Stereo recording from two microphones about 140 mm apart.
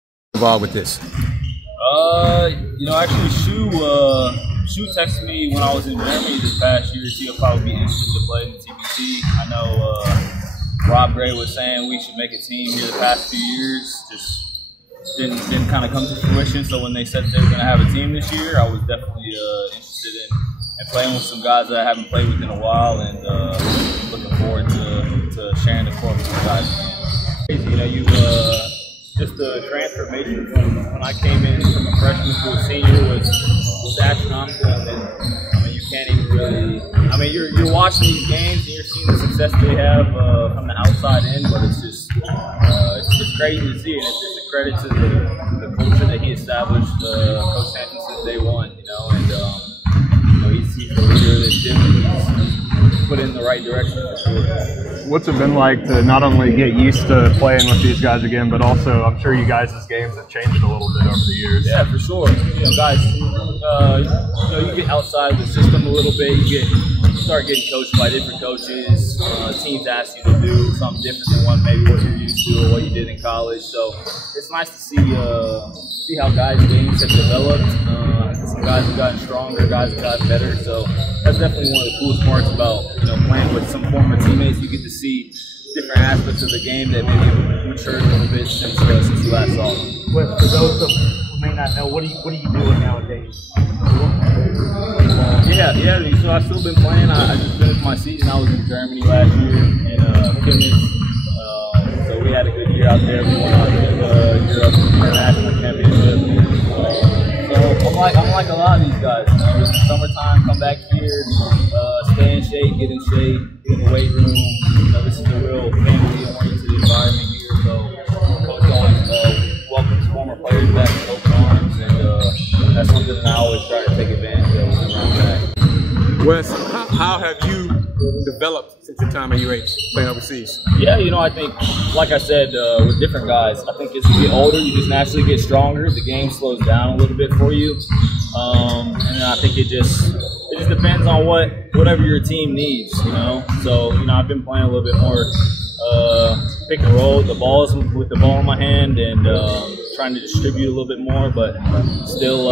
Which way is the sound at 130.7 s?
5° right (ahead or behind).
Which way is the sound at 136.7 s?
5° right (ahead or behind).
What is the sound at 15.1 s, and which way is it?
Speech, 25° right (ahead or behind).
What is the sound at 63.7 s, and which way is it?
Speech, 20° right (ahead or behind).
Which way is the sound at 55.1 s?
10° right (ahead or behind).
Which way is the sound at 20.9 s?
25° right (ahead or behind).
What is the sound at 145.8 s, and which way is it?
A man's voice, 5° right (ahead or behind).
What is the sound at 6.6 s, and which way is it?
Speech, 25° right (ahead or behind).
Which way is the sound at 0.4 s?
25° right (ahead or behind).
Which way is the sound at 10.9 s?
25° right (ahead or behind).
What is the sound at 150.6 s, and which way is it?
Speech, 5° right (ahead or behind).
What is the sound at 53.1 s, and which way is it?
Speech, 15° right (ahead or behind).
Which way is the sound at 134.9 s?
10° right (ahead or behind).